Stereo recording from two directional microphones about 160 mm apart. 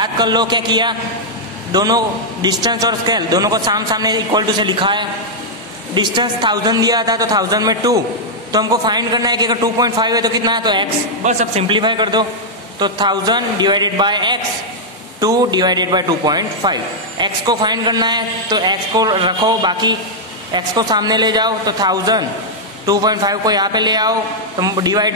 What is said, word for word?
याद कर लो क्या किया, दोनों डिस्टेंस और स्केल दोनों को साम सामने इक्वल टू से लिखा है। डिस्टेंस थाउजेंड दिया था तो थाउजेंड में टू, तो हमको फाइंड करना है कि अगर टू पॉइंट फाइव है तो कितना है, तो एक्स। बस अब सिंप्लीफाई कर दो, तो thousand divided by x, two divided by two point five. X को फाइंड करना है तो एक्स को रखो, बाकी एक्स को सामने ले जाओ, तो थाउजेंड टू पॉइंट फाइव को यहाँ पे ले आओ, तो डिवाइड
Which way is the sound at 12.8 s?
25° right (ahead or behind).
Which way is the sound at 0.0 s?
25° right (ahead or behind).